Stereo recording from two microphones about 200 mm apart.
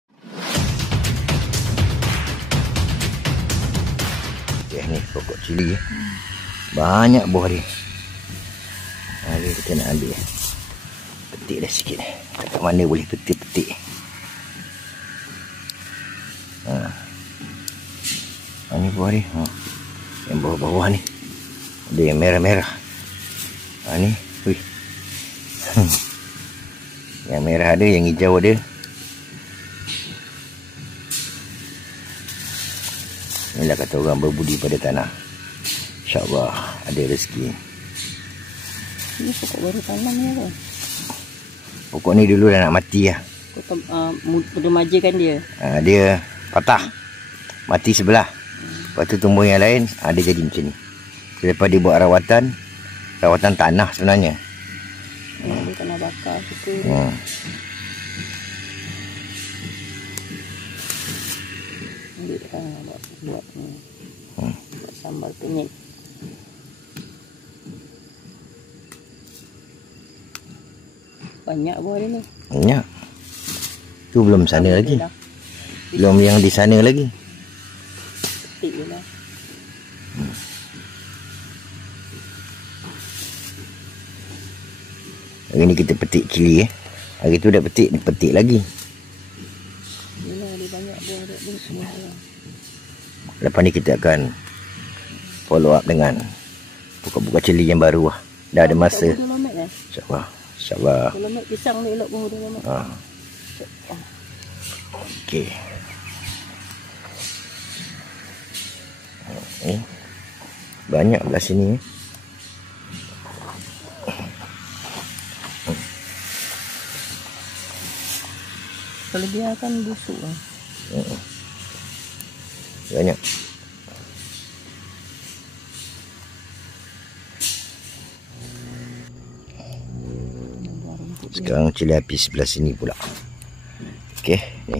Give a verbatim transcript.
Okay, ni pokok cili ya. Banyak buah dia. Hari kita nak ambil. Petik dah sikit. Kat mana boleh petik-petik. Ha. Ini buah ni. Ha. Yang bawah-bawah ni. Ada yang merah-merah. Ha ni. Wih. Yang merah ada, yang hijau ada. Inilah kata orang berbudi pada tanah. InsyaAllah ada rezeki. Ini pokok baru tanam ni apa? Pokok ni dulu dah nak mati lah. Uh, remaja kan dia? Uh, dia patah. Mati sebelah. Hmm. Lepas tu tumbuh yang lain, uh, dia jadi macam ni. Lepas dia buat rawatan, rawatan tanah sebenarnya. Ya, dia tanah bakar situ. Hmm. Ambil uh, buat, buat, hmm. buat sambal penyet. Banyak buah dia ni. Banyak. Tu belum sana lagi. Dah. Belum yang di sana lagi. Petik je lah. Hmm. Hari ni kita petik cili eh. Hari tu dah petik, dia petik lagi. Yalah, dia banyak buah dia semua. Lepas ni kita akan follow up dengan pokok-pokok cili yang baru lah. Dah ada masa. InsyaAllah. InsyaAllah. Kalau nak pisang ni elok pun dah lama. Ha. Okey. Eh. Banyak belah sini eh. Kalau dia akan busuk lah. Hmm. Banyak. Sekarang cili api sebelah sini pula. Okey, ni.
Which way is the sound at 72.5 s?
15° left (ahead or behind).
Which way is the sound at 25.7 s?
15° left (ahead or behind).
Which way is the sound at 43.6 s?
55° left (ahead or behind).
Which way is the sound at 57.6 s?
45° right (ahead or behind).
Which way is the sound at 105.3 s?
5° left (ahead or behind).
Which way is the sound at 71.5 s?
55° left (ahead or behind).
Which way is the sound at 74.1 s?
20° left (ahead or behind).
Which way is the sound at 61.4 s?
50° right (ahead or behind).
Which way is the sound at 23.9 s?
Centre (ahead or behind).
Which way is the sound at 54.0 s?
15° left (ahead or behind).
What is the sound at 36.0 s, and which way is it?
Speech, 10° left (ahead or behind).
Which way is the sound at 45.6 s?
5° left (ahead or behind).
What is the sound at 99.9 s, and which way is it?
Speech, 10° left (ahead or behind).